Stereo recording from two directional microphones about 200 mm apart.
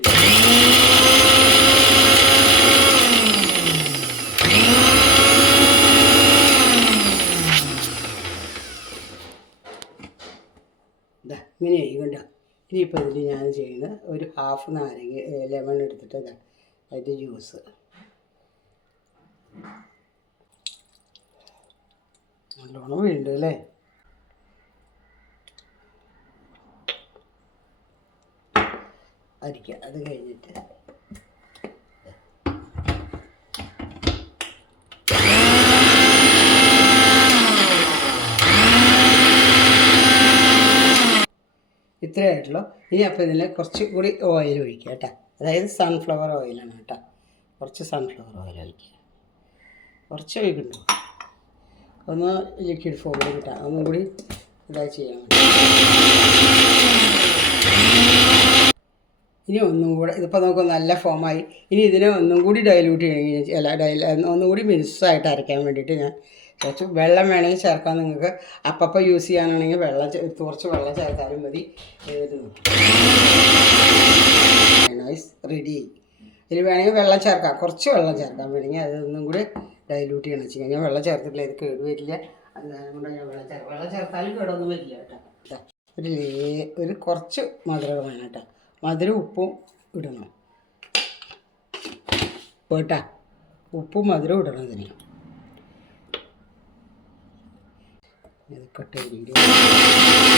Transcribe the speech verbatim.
ഇങ്ങനെ ആയിക്കൊണ്ട. ഇനിയിപ്പോൾ ഇതിൽ ഞാൻ ചെയ്യുന്നത് ഒരു ഹാഫ് നാരങ്ങ ലെമൺ എടുത്തിട്ട് ഇതാ അതിൻ്റെ ജ്യൂസ് നല്ലോണം വീണ്ടും അല്ലേ. അരിക്കുക. അത് കഴിഞ്ഞിട്ട് ഇത്രയായിട്ടുള്ളൂ. ഇനി അപ്പോൾ ഇതിൽ കുറച്ച് കൂടി ഓയിൽ ഒഴിക്കുക കേട്ടോ. അതായത് സൺഫ്ലവർ ഓയിലാണ് കേട്ടോ. കുറച്ച് സൺഫ്ലവർ ഓയിൽ ഒഴിക്കുക. കുറച്ച് ഒഴിക്കണ്ടോ ഒന്ന് ലിക്വിഡ് ഫോമിൽ കിട്ടാം. ഒന്നും കൂടി ഇതാ ചെയ്യാൻ വേണ്ടി. ഇനി ഒന്നും കൂടെ ഇതിപ്പോൾ നമുക്ക് നല്ല ഫോമായി. ഇനി ഇതിനെ ഒന്നും കൂടി ഡൈല്യൂട്ട് ചെയ്യണമെങ്കിൽ അല്ല ഡൈല ഒന്നും കൂടി മിനുസായിട്ട് അരയ്ക്കാൻ വേണ്ടിയിട്ട് ഞാൻ കുറച്ച് വെള്ളം വേണമെങ്കിൽ ചേർക്കാൻ. നിങ്ങൾക്ക് അപ്പം യൂസ് ചെയ്യാനാണെങ്കിൽ വെള്ളം കുറച്ച് വെള്ളം ചേർത്താലും മതി. Mayonnaise ready. ഇതിൽ വേണമെങ്കിൽ വെള്ളം ചേർക്കാം. കുറച്ച് വെള്ളം ചേർക്കാൻ വേണമെങ്കിൽ അതൊന്നും കൂടി ഡൈല്യൂട്ട് ചെയ്യണം വെച്ച് കഴിഞ്ഞാൽ വെള്ളം ചേർത്തിട്ടില്ല ഇത് കേട് വരില്ല. അതുകൊണ്ട് ഞാൻ വെള്ളം ചേർക്കാം. വെള്ളം ചേർത്താലും കേടൊന്നും വരില്ല കേട്ടോ. ഒരു ലേ ഒരു കുറച്ച് മധുരം വേണം കേട്ടോ. മധുരം ഉപ്പും ഇടണം കേട്ടോ. ഉപ്പും മധുരം ഇടണം ഇതിന്. കട്ട് ചെയ്ത്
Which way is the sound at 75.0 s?
50° left (ahead or behind).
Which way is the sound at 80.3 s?
50° left (ahead or behind).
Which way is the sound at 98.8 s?
50° left (ahead or behind).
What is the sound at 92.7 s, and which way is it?
Speech, 55° left (ahead or behind).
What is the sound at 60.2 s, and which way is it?
A man's voice, 50° left (ahead or behind).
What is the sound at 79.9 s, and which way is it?
A man's voice, 45° left (ahead or behind).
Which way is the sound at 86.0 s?
40° left (ahead or behind).